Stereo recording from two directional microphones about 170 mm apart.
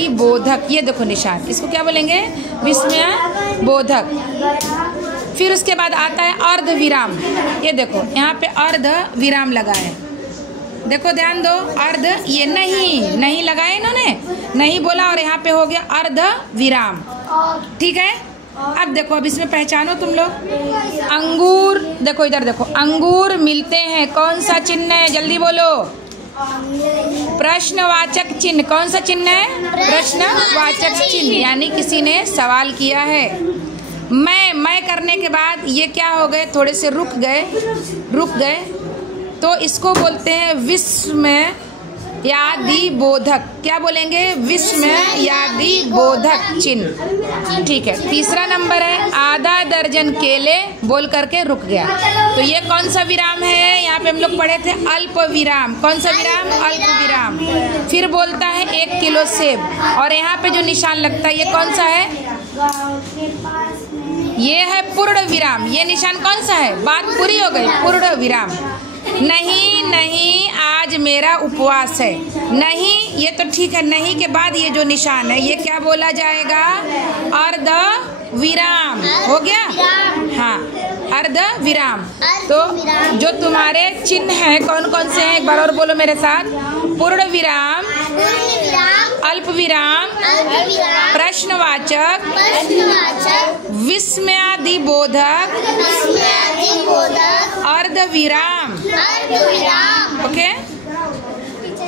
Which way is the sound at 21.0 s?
25° right (ahead or behind).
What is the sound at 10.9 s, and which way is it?
A woman's voice, 55° right (ahead or behind).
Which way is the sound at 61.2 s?
30° right (ahead or behind).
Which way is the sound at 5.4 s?
30° right (ahead or behind).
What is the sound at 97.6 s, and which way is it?
A woman's voice, 40° right (ahead or behind).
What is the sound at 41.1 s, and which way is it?
A woman's voice, 30° right (ahead or behind).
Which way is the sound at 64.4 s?
30° right (ahead or behind).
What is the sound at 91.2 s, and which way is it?
A woman's voice, 35° right (ahead or behind).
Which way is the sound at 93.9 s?
35° right (ahead or behind).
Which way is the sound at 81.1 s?
35° right (ahead or behind).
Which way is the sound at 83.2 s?
25° right (ahead or behind).